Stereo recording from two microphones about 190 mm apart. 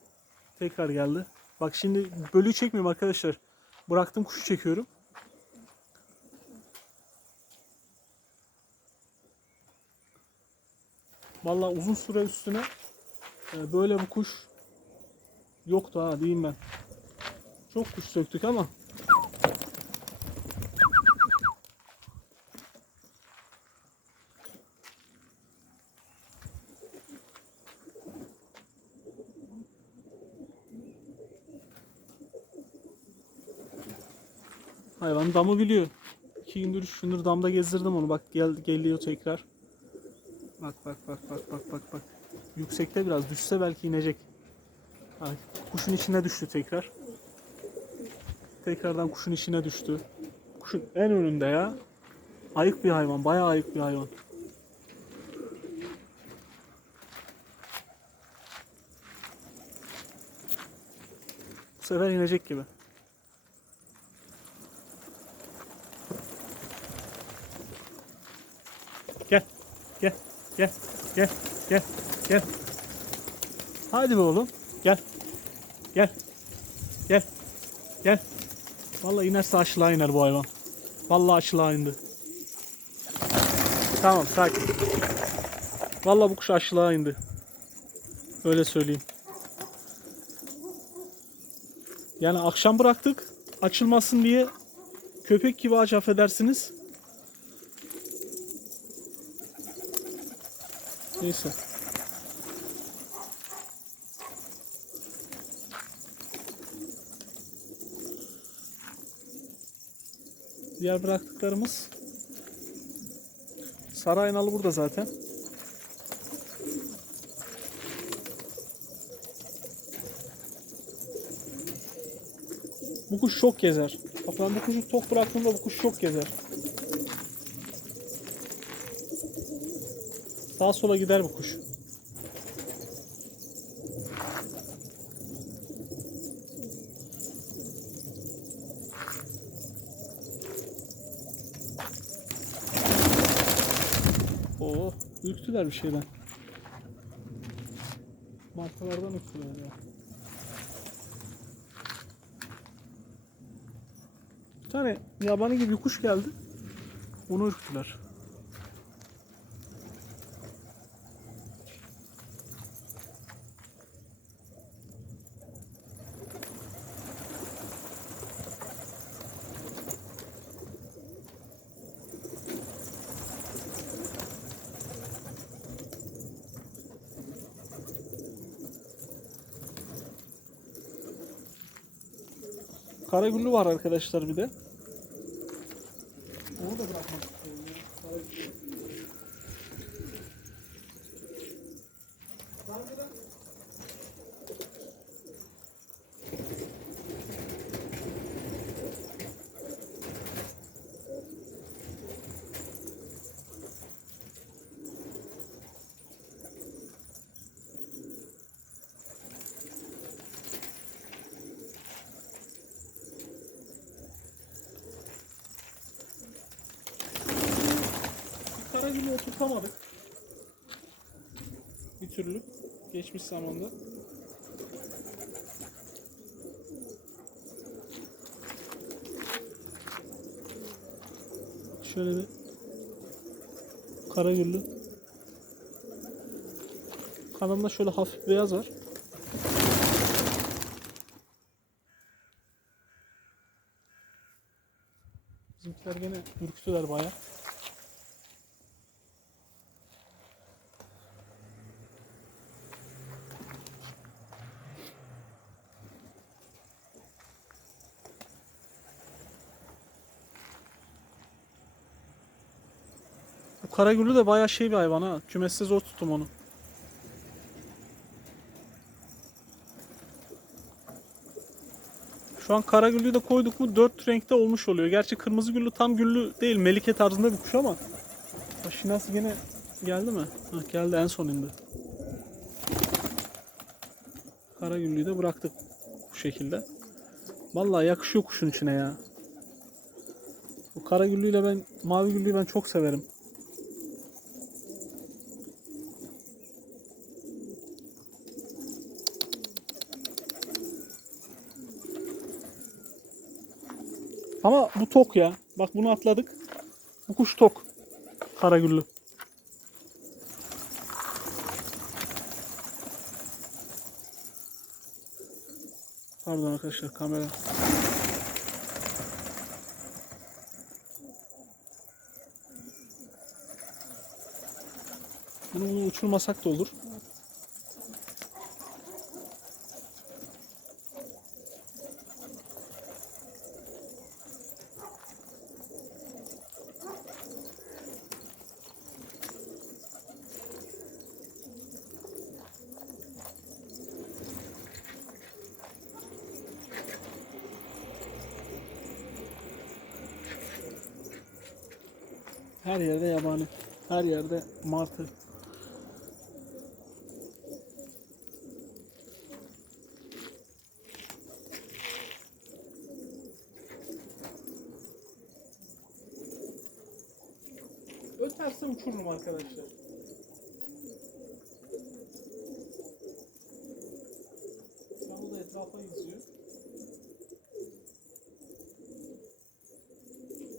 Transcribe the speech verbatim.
Tekrar geldi. Bak şimdi bölüğü çekmiyorum arkadaşlar. Bıraktım, kuşu çekiyorum. Vallahi uzun süre üstüne böyle bir kuş yoktu ha, diyeyim ben. Çok kuş söktük ama hayvan damı biliyor. İki gündür, üç gündür damda gezdirdim onu. Bak gel, geliyor tekrar. Bak bak bak bak bak bak bak. Yüksekte biraz düşse belki inecek. Ay, kuşun içine düştü tekrar. Tekrardan kuşun içine düştü. Kuşun en önünde ya. Ayık bir hayvan, bayağı ayık bir hayvan. Bu sefer inecek gibi. Gel, gel, gel, gel, gel, gel. Hadi be oğlum, gel, gel, gel, gel. Vallahi inerse aşağı iner bu hayvan. Vallahi aşağı indi. Tamam, sakin. Vallahi bu kuş aşağı indi. Öyle söyleyeyim. Yani akşam bıraktık, açılmasın diye köpek gibi aç, affedersiniz. Neyse. Diğer bıraktıklarımız sarı aynalı burada zaten. Bu kuş çok gezer. Bak ben bu kuşu tok bıraktığımda bu kuş çok gezer. Sağa sola gider bu kuş. Oo, ürktüler bir şeyden. Markalardan ürktüler ya. Bir tane yabani gibi bir kuş geldi. Onu ürktüler. Karagüllü var arkadaşlar bir de. Onu da bırakmak istiyorum. Karagül'ü oturtamadık bir türlü geçmiş zamanda. Şöyle bir Karagüllü kanalında şöyle hafif beyaz var. Bizimkiler gene ürktüler bayağı. Bu Karagüllü de bayağı şey bir hayvan ha. Kümeste zor tuttum onu. Şu an Karagüllü'yü de koyduk mu dört renkte olmuş oluyor. Gerçi kırmızı güllü tam güllü değil. Melike tarzında bir kuş ama. Şinasi yine geldi mi? Hah, geldi, en son indi. Karagüllü'yü de bıraktık bu şekilde. Vallahi yakışıyor kuşun içine ya. Bu Karagüllü'yle ben, mavi güllüyü ben çok severim. Ama bu tok ya. Bak bunu atladık. Bu kuş tok. Karagüllü. Pardon arkadaşlar, kamera. Bunu, bunu uçurmasak da olur. Her yerde yabani, her yerde martı. Öterse uçururum arkadaşlar. Şu da etrafa izliyor.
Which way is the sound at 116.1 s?
15° left (ahead or behind).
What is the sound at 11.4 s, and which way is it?
Speech, 10° left (ahead or behind).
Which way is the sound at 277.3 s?
15° left (ahead or behind).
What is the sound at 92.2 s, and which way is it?
Speech, 25° left (ahead or behind).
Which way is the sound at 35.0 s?
20° left (ahead or behind).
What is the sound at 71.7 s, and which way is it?
Speech, 60° left (ahead or behind).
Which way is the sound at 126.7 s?
20° left (ahead or behind).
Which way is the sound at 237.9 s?
25° right (ahead or behind).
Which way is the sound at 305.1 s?
30° right (ahead or behind).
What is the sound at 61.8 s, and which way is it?
Speech, 15° left (ahead or behind).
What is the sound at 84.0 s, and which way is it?
Speech, 5° left (ahead or behind).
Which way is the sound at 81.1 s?
40° left (ahead or behind).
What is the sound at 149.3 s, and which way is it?
Speech, 5° left (ahead or behind).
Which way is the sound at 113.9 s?
15° left (ahead or behind).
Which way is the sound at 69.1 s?
40° left (ahead or behind).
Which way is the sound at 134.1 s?
20° left (ahead or behind).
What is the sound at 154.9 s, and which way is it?
Speech, 5° left (ahead or behind).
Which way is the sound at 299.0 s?
25° right (ahead or behind).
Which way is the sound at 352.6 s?
35° left (ahead or behind).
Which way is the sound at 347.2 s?
30° right (ahead or behind).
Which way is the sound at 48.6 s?
15° left (ahead or behind).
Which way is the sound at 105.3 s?
5° left (ahead or behind).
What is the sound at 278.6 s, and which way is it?
Speech, 10° right (ahead or behind).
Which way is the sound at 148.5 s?
35° left (ahead or behind).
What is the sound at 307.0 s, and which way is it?
Speech, 10° right (ahead or behind).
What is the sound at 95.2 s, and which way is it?
Speech, 40° left (ahead or behind).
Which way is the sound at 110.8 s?
30° left (ahead or behind).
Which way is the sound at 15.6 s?
25° left (ahead or behind).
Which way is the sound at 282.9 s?
15° right (ahead or behind).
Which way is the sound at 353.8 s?
20° left (ahead or behind).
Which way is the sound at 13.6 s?
25° left (ahead or behind).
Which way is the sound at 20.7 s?
25° left (ahead or behind).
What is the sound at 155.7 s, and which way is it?
Speech, 15° left (ahead or behind).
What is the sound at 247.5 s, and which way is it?
Trickle, 15° right (ahead or behind).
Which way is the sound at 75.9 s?
35° left (ahead or behind).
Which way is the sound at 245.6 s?
25° right (ahead or behind).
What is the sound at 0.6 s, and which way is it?
Speech, 15° left (ahead or behind).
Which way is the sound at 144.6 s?
30° left (ahead or behind).